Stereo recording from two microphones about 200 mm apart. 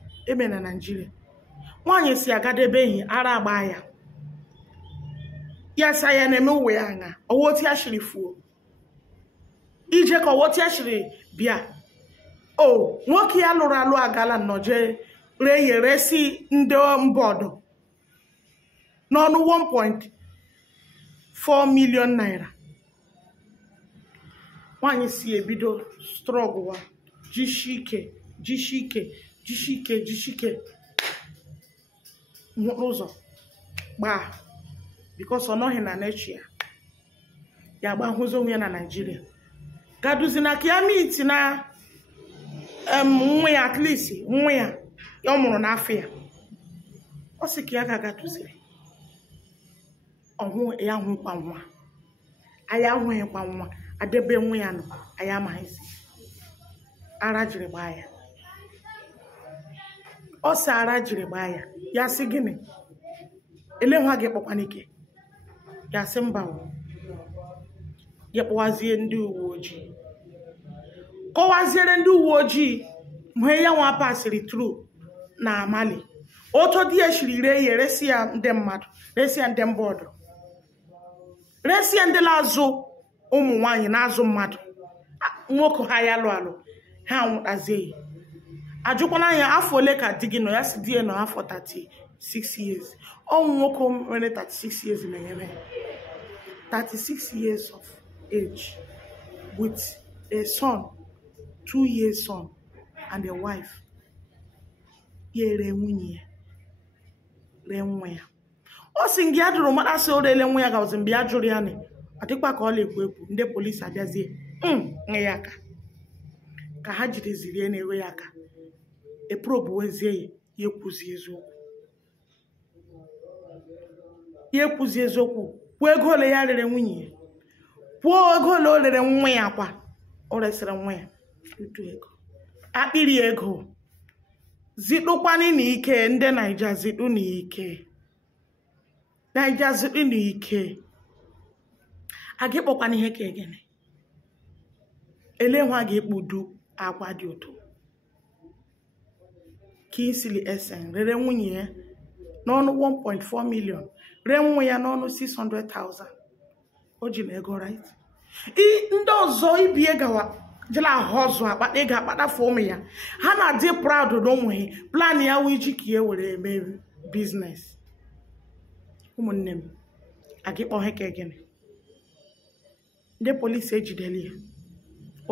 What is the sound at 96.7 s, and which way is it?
Speech, 10° right (ahead or behind).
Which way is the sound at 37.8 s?
10° right (ahead or behind).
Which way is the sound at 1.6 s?
10° right (ahead or behind).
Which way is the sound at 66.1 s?
10° right (ahead or behind).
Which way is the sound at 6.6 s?
Centre (ahead or behind).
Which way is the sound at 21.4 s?
5° right (ahead or behind).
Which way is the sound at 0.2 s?
10° right (ahead or behind).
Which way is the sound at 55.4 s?
15° right (ahead or behind).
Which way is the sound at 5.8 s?
10° right (ahead or behind).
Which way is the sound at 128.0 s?
10° right (ahead or behind).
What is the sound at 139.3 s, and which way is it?
A woman's voice, 10° right (ahead or behind).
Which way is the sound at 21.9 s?
5° right (ahead or behind).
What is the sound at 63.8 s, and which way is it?
A woman's voice, 10° right (ahead or behind).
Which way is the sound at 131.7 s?
10° right (ahead or behind).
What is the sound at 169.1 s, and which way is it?
A man's voice, 10° right (ahead or behind).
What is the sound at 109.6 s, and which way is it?
A man's voice, 5° right (ahead or behind).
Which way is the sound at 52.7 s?
10° right (ahead or behind).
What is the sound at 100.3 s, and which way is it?
Speech, 10° right (ahead or behind).